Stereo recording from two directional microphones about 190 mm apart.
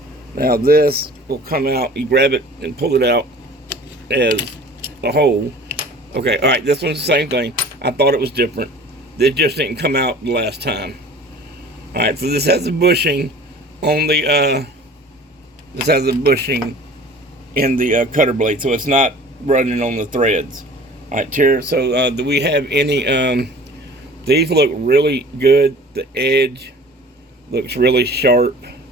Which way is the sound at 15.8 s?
60° right (ahead or behind).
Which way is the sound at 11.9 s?
60° right (ahead or behind).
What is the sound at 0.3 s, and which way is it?
Speech, 50° right (ahead or behind).